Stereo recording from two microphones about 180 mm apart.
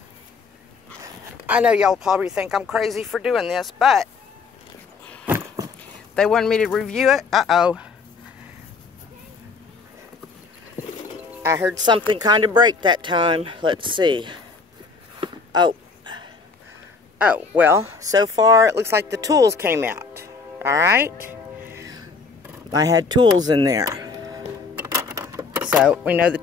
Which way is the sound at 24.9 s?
15° right (ahead or behind).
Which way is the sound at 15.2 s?
25° right (ahead or behind).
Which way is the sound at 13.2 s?
30° right (ahead or behind).